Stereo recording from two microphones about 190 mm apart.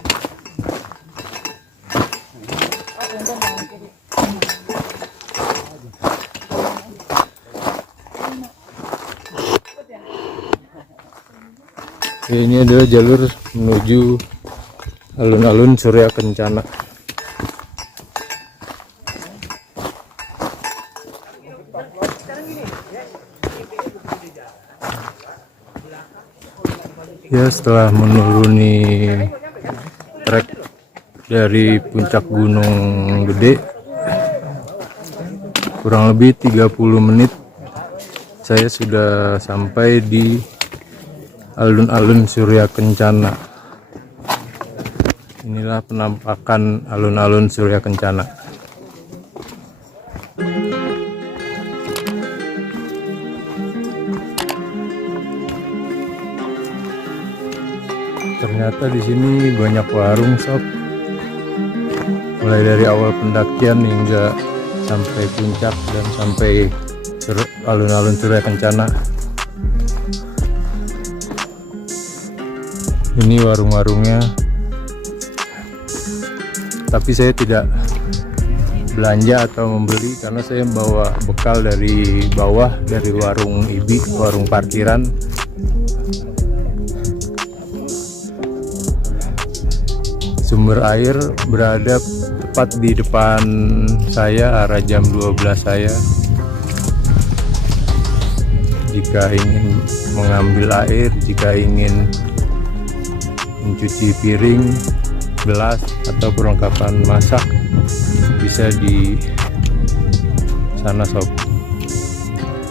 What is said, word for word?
Ini adalah jalur menuju alun-alun Surya Kencana. Ya, setelah menuruni trek dari puncak Gunung Gede kurang lebih tiga puluh menit, saya sudah sampai di alun-alun Surya Kencana. Inilah penampakan alun-alun Surya Kencana. Ternyata di sini banyak warung sob, mulai dari awal pendakian hingga sampai puncak dan sampai alun-alun Surya Kencana. Ini warung-warungnya, tapi saya tidak belanja atau membeli karena saya bawa bekal dari bawah, dari warung Ibi, warung parkiran. Sumber air berada tepat di depan saya arah jam dua belas saya. Jika ingin mengambil air, jika ingin mencuci piring, gelas, atau perlengkapan masak, bisa di sana sob.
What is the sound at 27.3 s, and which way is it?
Speech, 15° left (ahead or behind).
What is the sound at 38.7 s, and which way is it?
Speech, 15° left (ahead or behind).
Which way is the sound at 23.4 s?
15° left (ahead or behind).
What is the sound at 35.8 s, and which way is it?
Speech, 15° left (ahead or behind).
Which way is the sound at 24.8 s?
15° left (ahead or behind).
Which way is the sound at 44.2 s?
10° left (ahead or behind).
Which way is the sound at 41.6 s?
15° left (ahead or behind).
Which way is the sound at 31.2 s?
10° left (ahead or behind).